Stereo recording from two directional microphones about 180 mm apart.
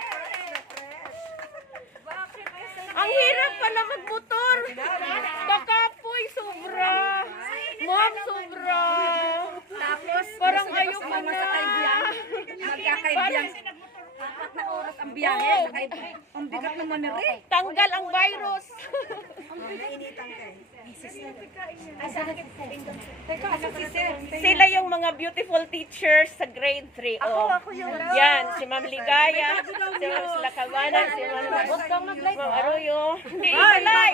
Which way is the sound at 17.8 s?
15° left (ahead or behind).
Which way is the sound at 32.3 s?
5° left (ahead or behind).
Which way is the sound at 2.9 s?
15° left (ahead or behind).